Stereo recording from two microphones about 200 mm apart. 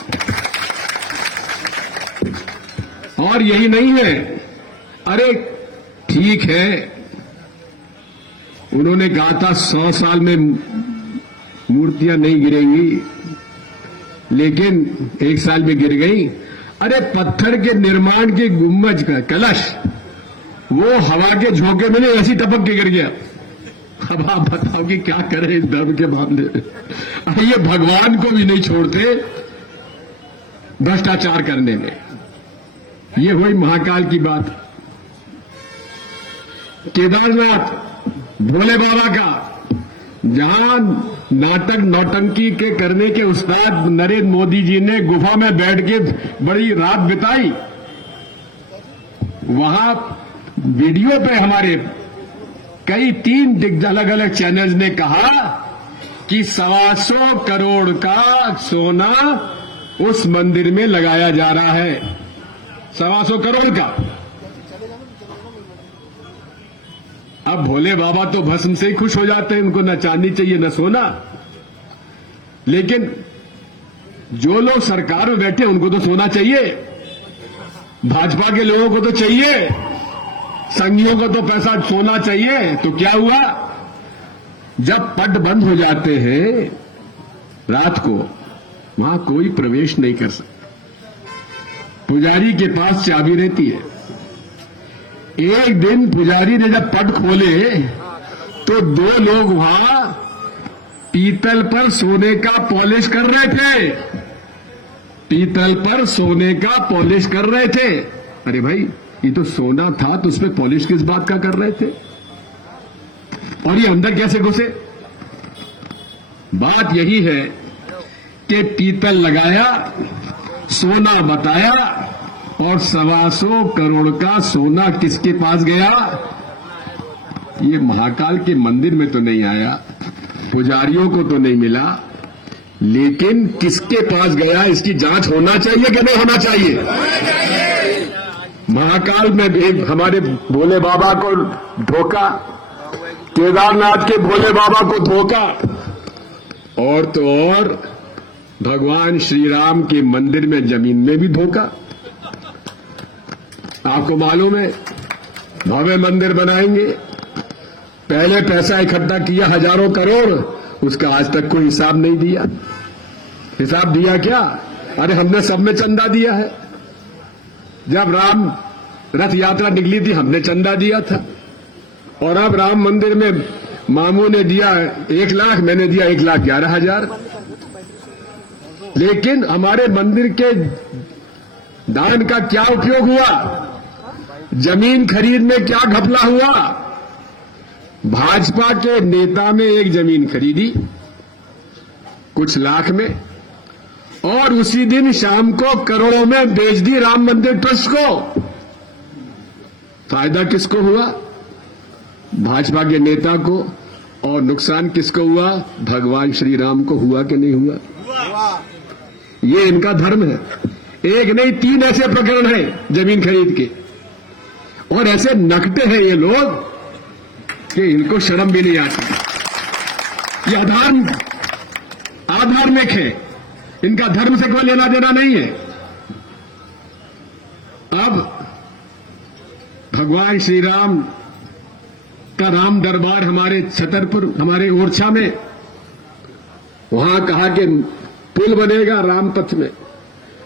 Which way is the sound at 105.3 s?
55° left (ahead or behind).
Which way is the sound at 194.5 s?
50° left (ahead or behind).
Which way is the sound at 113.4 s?
55° left (ahead or behind).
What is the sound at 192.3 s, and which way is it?
A man's voice, 50° left (ahead or behind).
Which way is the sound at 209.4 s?
55° left (ahead or behind).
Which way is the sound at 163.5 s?
50° left (ahead or behind).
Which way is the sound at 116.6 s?
60° left (ahead or behind).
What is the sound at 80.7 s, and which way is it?
A man's voice, 50° left (ahead or behind).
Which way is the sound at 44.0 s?
55° left (ahead or behind).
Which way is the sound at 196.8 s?
55° left (ahead or behind).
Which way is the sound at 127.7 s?
55° left (ahead or behind).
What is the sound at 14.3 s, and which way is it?
A man's voice, 60° left (ahead or behind).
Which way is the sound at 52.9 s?
50° left (ahead or behind).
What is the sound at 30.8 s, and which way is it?
A man's voice, 55° left (ahead or behind).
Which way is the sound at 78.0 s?
55° left (ahead or behind).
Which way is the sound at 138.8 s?
55° left (ahead or behind).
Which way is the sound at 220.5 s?
60° left (ahead or behind).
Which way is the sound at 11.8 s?
60° left (ahead or behind).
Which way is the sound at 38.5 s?
60° left (ahead or behind).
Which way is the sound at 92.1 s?
50° left (ahead or behind).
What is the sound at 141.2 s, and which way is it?
A man's voice, 10° left (ahead or behind).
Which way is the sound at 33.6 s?
55° left (ahead or behind).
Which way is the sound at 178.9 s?
50° left (ahead or behind).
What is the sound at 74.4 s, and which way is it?
A man's voice, 55° left (ahead or behind).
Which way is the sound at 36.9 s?
55° left (ahead or behind).